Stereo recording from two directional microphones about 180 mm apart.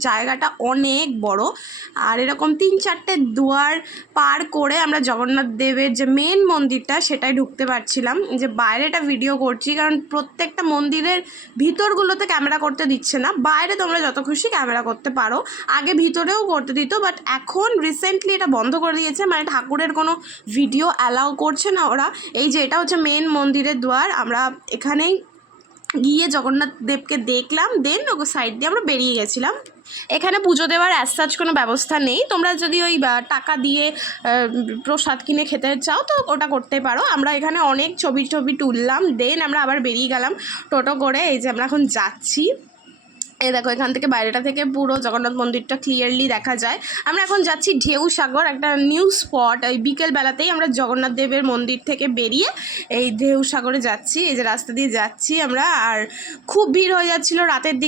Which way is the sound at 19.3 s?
20° right (ahead or behind).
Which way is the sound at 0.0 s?
20° right (ahead or behind).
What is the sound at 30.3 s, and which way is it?
A woman's voice, centre (ahead or behind).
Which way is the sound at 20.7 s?
20° right (ahead or behind).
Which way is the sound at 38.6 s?
25° right (ahead or behind).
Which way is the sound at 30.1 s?
15° right (ahead or behind).